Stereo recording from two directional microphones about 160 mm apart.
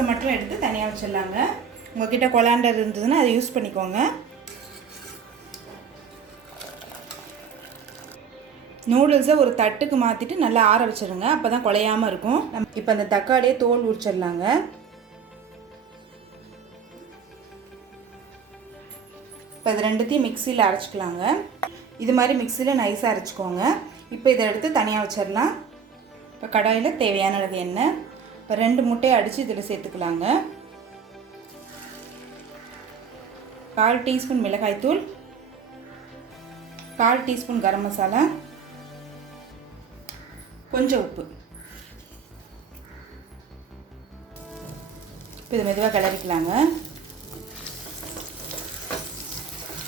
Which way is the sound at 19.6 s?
30° right (ahead or behind).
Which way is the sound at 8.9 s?
40° right (ahead or behind).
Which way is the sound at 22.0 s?
20° right (ahead or behind).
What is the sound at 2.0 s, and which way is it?
A woman's voice, 55° right (ahead or behind).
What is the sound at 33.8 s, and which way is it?
A woman's voice, 40° right (ahead or behind).